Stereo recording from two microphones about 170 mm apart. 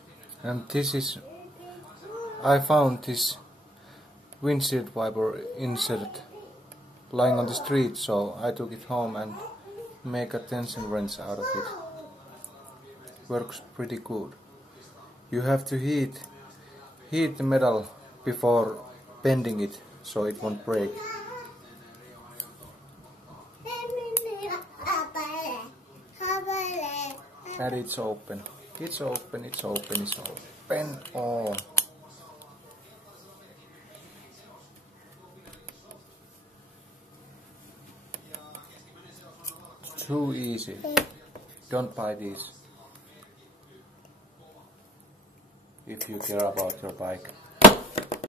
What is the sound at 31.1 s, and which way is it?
Speech, 10° right (ahead or behind).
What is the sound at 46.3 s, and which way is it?
Speech, 10° right (ahead or behind).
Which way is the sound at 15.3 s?
Centre (ahead or behind).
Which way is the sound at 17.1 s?
5° right (ahead or behind).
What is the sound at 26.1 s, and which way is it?
Child singing, 40° left (ahead or behind).